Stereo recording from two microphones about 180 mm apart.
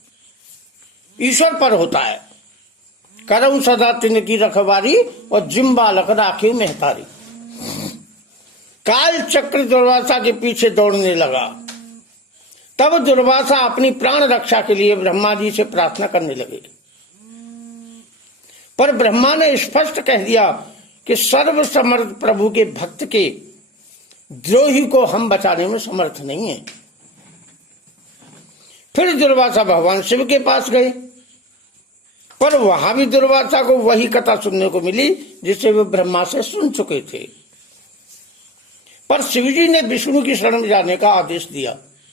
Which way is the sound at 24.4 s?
35° left (ahead or behind).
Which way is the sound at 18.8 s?
35° left (ahead or behind).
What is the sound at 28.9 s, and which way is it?
A man's voice, 35° left (ahead or behind).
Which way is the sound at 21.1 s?
35° left (ahead or behind).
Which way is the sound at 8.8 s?
35° left (ahead or behind).